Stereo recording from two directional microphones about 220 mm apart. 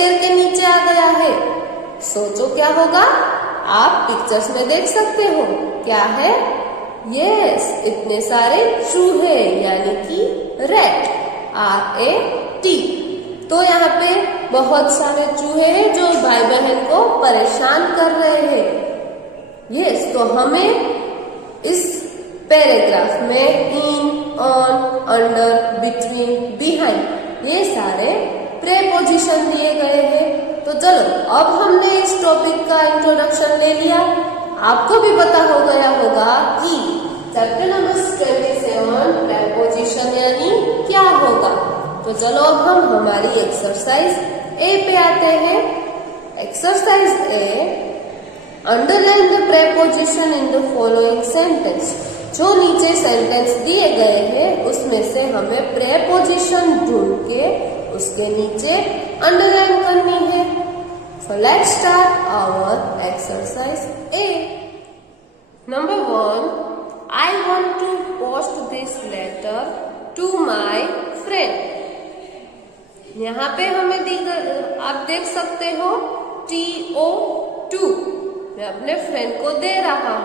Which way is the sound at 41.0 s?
15° left (ahead or behind).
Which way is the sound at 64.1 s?
15° left (ahead or behind).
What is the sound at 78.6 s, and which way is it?
A woman's voice, 5° left (ahead or behind).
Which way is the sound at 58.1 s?
15° left (ahead or behind).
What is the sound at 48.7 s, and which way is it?
A woman's voice, 15° left (ahead or behind).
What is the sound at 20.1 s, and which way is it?
A woman's voice, 15° left (ahead or behind).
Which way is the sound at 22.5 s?
15° left (ahead or behind).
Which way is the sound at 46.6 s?
15° left (ahead or behind).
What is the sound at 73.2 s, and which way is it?
A woman's voice, 5° left (ahead or behind).